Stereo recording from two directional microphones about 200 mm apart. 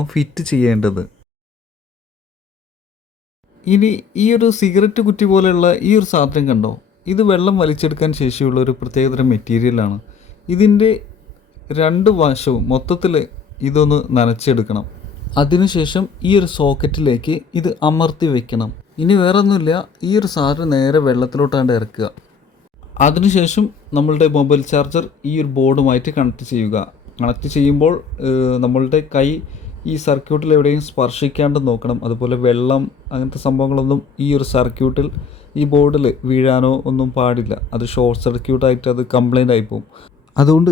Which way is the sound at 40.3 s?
20° left (ahead or behind).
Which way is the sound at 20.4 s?
20° left (ahead or behind).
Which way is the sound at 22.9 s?
35° left (ahead or behind).